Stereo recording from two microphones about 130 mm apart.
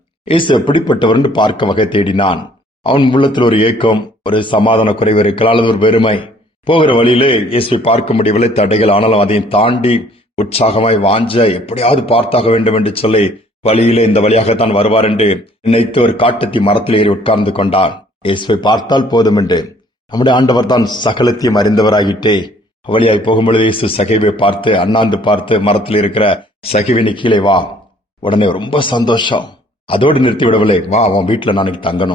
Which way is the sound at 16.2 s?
45° left (ahead or behind).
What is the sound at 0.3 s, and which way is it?
A man's voice, 40° left (ahead or behind).